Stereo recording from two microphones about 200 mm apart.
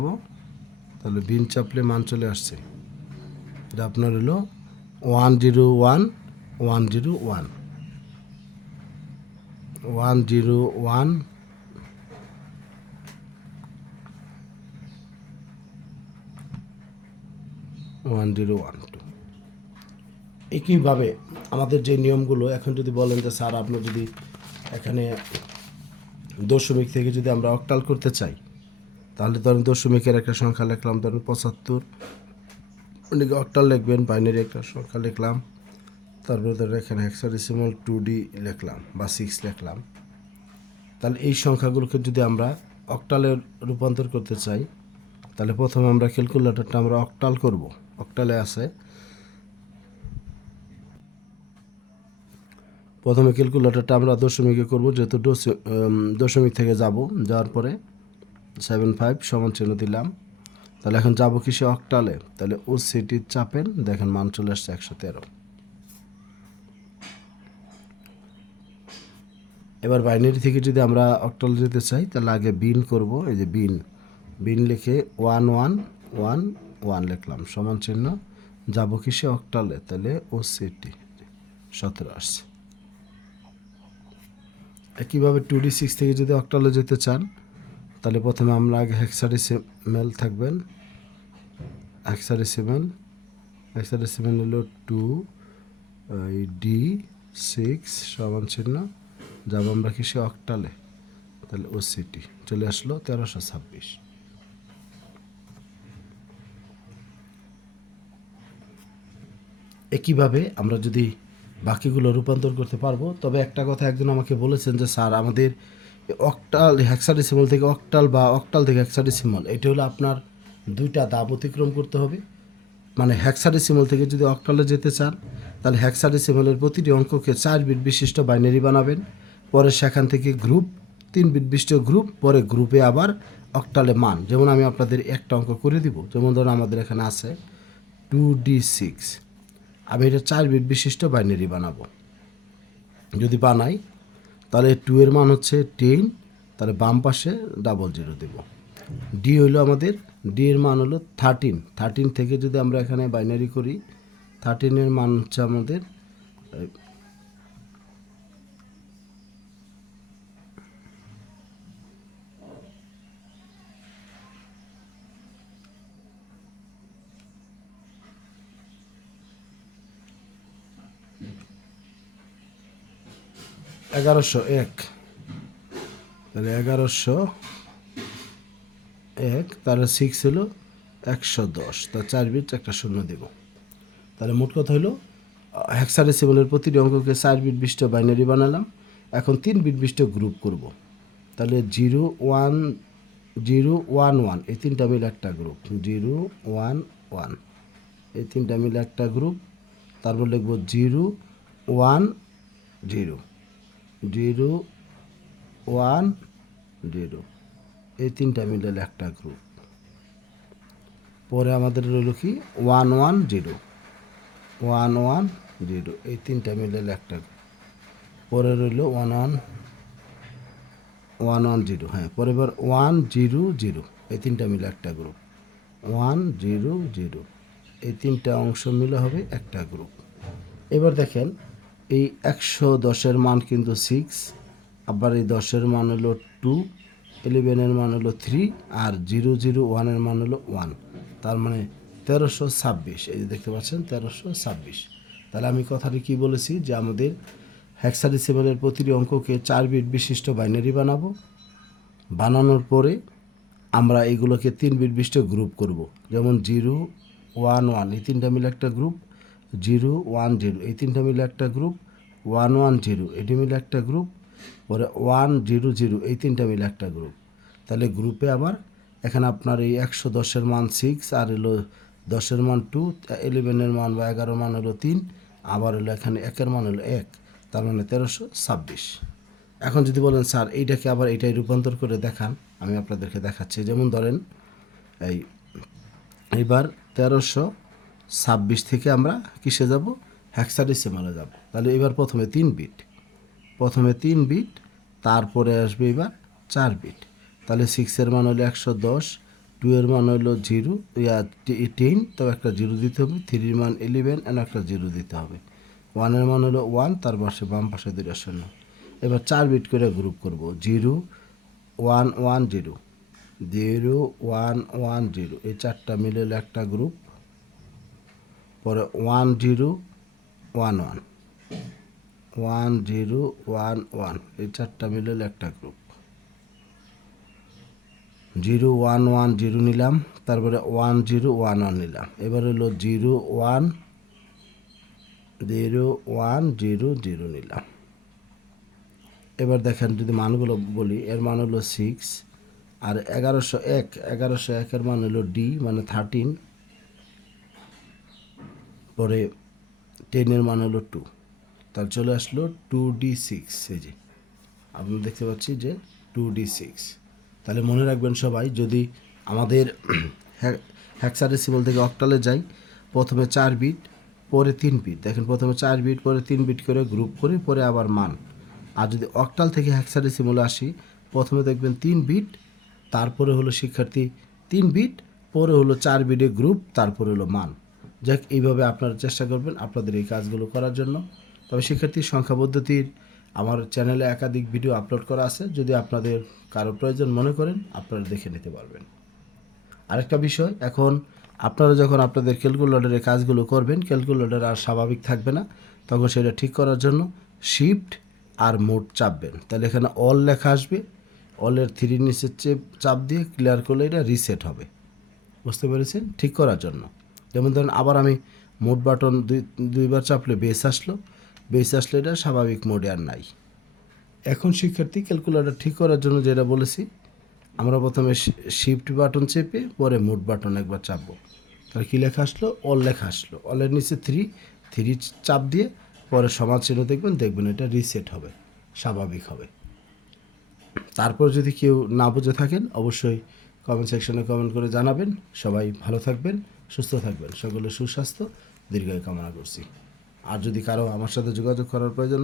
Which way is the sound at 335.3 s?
50° left (ahead or behind).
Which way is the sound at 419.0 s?
50° left (ahead or behind).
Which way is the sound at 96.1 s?
55° left (ahead or behind).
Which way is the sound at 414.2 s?
40° left (ahead or behind).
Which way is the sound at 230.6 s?
45° left (ahead or behind).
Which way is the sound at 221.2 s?
50° left (ahead or behind).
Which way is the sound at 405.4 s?
40° left (ahead or behind).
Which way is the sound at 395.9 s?
50° left (ahead or behind).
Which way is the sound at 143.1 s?
50° left (ahead or behind).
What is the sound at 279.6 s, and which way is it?
Speech, 55° left (ahead or behind).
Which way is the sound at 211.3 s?
50° left (ahead or behind).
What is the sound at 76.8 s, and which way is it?
Speech, 55° left (ahead or behind).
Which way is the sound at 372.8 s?
45° left (ahead or behind).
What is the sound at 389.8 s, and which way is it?
Speech, 45° left (ahead or behind).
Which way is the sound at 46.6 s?
55° left (ahead or behind).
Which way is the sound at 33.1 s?
55° left (ahead or behind).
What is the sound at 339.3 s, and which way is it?
A man's voice, 50° left (ahead or behind).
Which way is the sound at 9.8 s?
50° left (ahead or behind).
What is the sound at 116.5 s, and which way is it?
Speech, 50° left (ahead or behind).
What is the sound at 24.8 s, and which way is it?
Speech, 35° left (ahead or behind).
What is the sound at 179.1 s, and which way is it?
Speech, 50° left (ahead or behind).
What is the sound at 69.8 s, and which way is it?
Speech, 50° left (ahead or behind).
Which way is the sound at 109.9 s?
45° left (ahead or behind).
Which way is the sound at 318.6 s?
50° left (ahead or behind).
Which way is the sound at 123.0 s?
55° left (ahead or behind).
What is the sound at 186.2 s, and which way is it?
Speech, 50° left (ahead or behind).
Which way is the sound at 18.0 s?
50° left (ahead or behind).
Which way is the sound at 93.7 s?
55° left (ahead or behind).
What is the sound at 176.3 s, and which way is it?
Speech, 50° left (ahead or behind).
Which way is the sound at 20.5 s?
35° left (ahead or behind).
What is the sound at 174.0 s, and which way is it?
Speech, 45° left (ahead or behind).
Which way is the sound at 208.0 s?
50° left (ahead or behind).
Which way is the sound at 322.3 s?
50° left (ahead or behind).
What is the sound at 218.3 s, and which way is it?
Speech, 55° left (ahead or behind).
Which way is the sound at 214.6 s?
50° left (ahead or behind).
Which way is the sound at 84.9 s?
50° left (ahead or behind).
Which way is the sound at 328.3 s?
50° left (ahead or behind).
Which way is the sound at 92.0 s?
55° left (ahead or behind).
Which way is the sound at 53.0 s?
50° left (ahead or behind).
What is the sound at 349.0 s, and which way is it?
A man's voice, 50° left (ahead or behind).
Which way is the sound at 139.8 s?
55° left (ahead or behind).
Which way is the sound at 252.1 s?
45° left (ahead or behind).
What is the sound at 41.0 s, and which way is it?
Speech, 45° left (ahead or behind).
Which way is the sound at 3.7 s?
55° left (ahead or behind).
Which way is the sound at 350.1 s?
50° left (ahead or behind).